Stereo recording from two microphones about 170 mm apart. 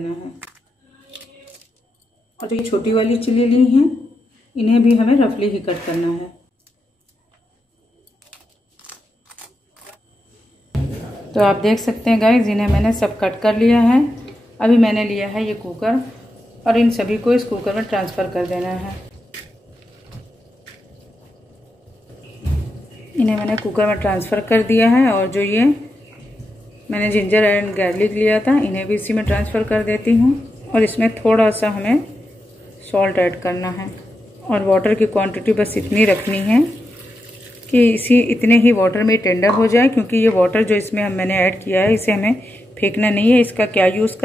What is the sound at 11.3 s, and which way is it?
A woman's voice, centre (ahead or behind).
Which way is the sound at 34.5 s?
5° left (ahead or behind).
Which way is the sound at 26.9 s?
10° left (ahead or behind).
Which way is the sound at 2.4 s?
30° left (ahead or behind).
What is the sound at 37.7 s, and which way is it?
A woman's voice, 10° left (ahead or behind).